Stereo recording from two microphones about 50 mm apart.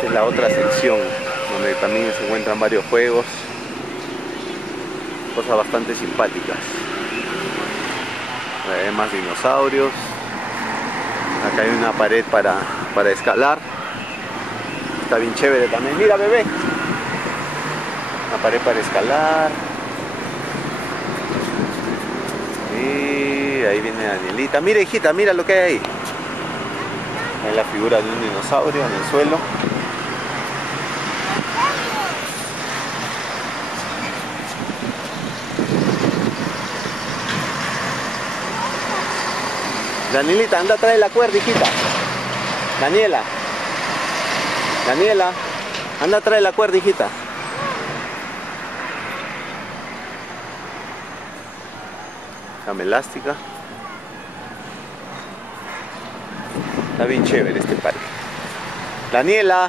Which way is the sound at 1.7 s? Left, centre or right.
Centre.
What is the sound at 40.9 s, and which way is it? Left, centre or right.
Speech, left.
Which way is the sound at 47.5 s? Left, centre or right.
Centre.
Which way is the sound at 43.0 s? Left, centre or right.
Left.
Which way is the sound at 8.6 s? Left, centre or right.
Centre.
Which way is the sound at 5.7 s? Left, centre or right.
Centre.